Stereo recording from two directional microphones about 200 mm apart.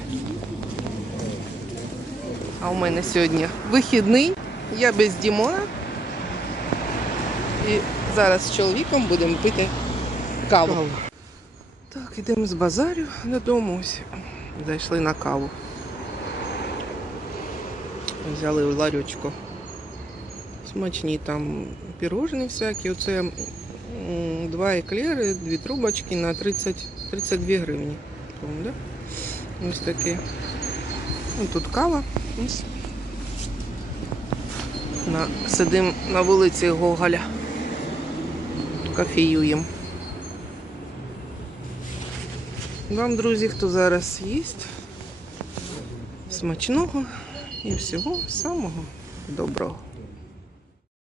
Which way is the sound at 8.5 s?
30° left (ahead or behind).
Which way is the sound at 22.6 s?
5° left (ahead or behind).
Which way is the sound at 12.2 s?
15° left (ahead or behind).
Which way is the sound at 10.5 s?
30° left (ahead or behind).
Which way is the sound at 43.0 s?
10° left (ahead or behind).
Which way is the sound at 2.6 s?
Centre (ahead or behind).